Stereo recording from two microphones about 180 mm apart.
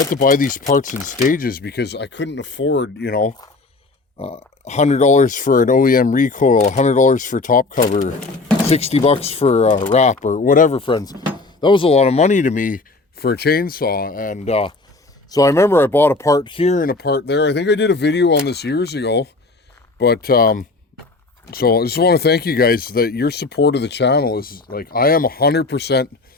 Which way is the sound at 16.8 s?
55° left (ahead or behind).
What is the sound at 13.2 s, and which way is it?
Speech, 60° left (ahead or behind).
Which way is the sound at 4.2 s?
35° left (ahead or behind).